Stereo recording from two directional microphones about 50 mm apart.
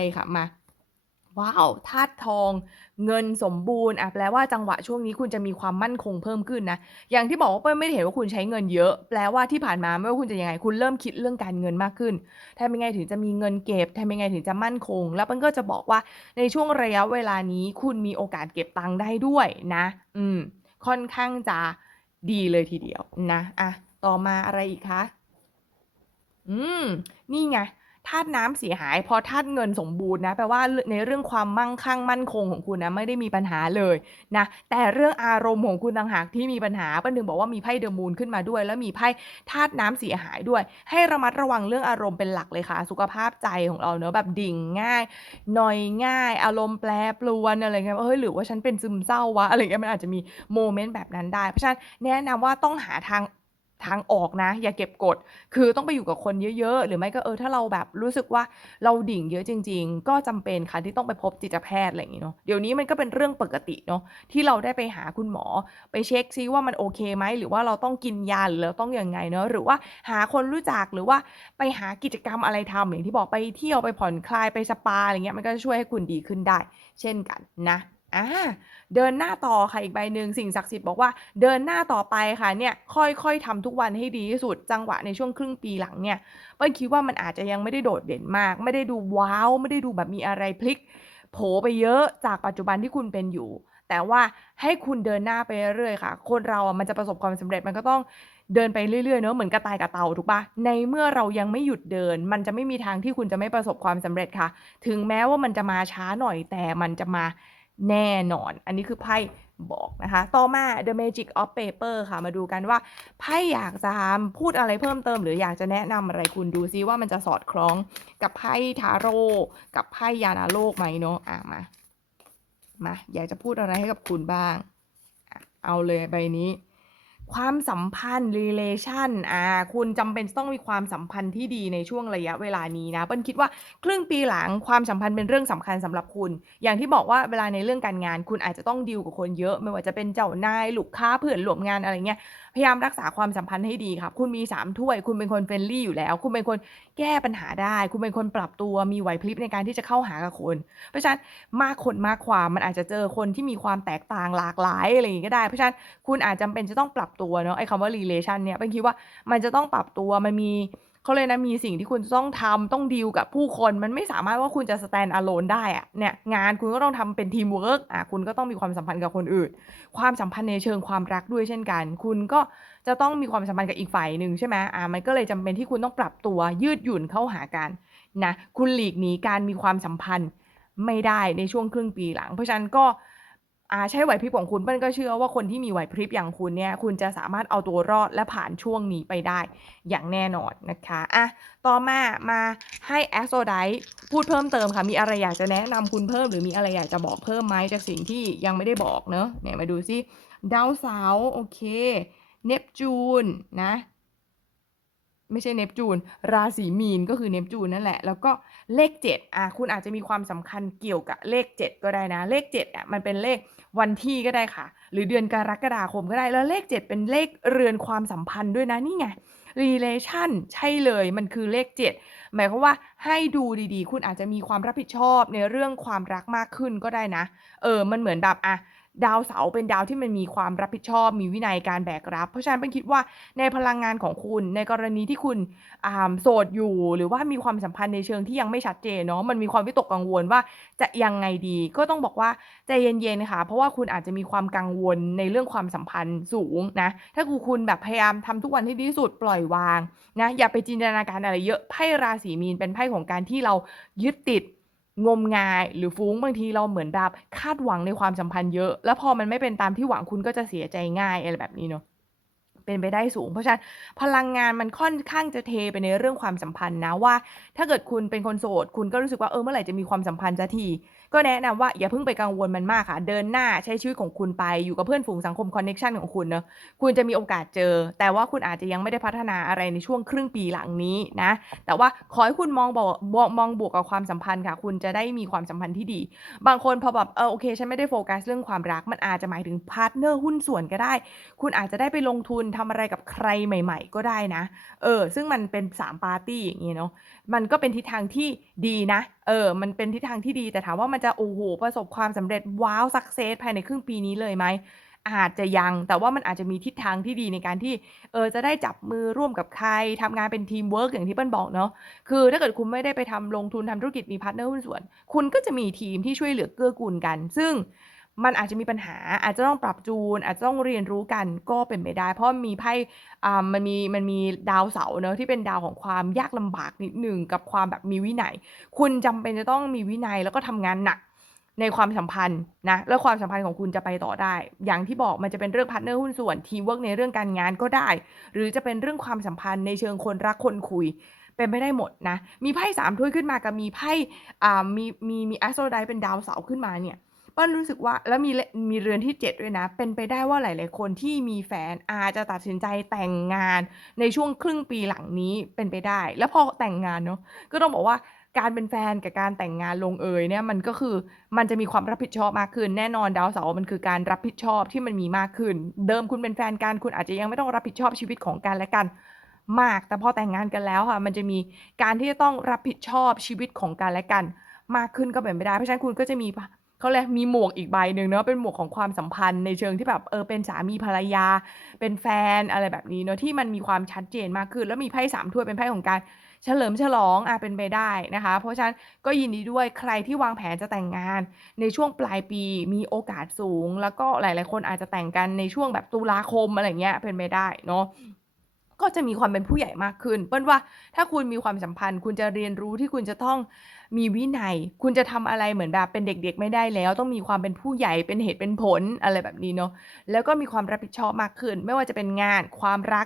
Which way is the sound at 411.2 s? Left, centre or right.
Centre.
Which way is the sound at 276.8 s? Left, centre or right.
Centre.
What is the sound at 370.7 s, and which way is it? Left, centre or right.
Speech, right.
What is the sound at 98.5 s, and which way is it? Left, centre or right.
A woman's voice, centre.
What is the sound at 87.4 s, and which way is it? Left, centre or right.
Speech, centre.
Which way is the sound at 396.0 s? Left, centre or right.
Right.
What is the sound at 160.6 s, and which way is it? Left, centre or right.
Speech, centre.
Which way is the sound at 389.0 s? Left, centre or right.
Centre.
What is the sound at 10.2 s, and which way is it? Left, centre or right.
A woman's voice, centre.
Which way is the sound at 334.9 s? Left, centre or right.
Centre.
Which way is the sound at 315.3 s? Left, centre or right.
Centre.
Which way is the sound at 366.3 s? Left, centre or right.
Right.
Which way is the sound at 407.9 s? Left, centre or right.
Centre.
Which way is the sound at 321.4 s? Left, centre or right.
Right.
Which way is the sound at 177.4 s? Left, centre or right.
Centre.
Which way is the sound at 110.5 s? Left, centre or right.
Left.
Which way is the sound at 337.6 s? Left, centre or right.
Right.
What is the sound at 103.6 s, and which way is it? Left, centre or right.
Speech, right.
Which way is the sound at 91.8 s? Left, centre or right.
Right.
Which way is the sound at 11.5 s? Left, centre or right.
Left.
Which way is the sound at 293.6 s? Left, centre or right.
Right.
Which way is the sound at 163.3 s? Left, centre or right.
Centre.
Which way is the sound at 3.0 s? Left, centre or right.
Right.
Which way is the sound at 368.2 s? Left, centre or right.
Right.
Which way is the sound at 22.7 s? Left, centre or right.
Left.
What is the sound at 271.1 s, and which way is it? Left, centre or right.
Speech, right.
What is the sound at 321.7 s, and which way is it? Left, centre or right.
Speech, right.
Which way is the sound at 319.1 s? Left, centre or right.
Right.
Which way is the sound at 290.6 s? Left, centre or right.
Right.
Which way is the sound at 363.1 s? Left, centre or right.
Centre.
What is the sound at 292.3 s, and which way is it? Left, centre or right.
Speech, right.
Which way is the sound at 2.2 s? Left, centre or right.
Left.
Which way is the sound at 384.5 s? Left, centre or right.
Right.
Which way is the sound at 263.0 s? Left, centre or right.
Centre.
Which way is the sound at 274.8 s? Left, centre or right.
Right.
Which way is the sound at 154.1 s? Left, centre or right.
Centre.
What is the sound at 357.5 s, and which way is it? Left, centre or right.
A woman's voice, right.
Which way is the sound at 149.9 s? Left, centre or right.
Right.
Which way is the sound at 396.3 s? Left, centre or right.
Right.